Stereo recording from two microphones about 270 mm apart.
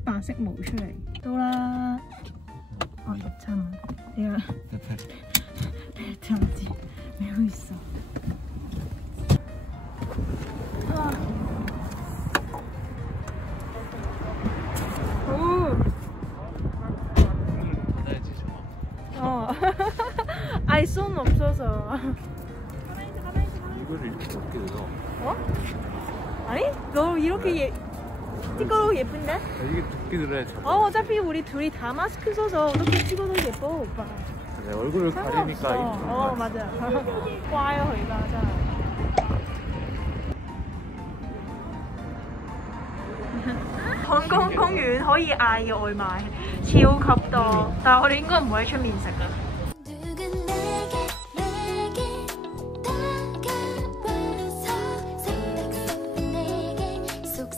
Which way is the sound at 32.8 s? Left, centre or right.
Right.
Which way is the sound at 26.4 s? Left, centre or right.
Centre.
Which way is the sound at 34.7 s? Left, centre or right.
Centre.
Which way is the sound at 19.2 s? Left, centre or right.
Centre.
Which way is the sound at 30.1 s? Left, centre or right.
Centre.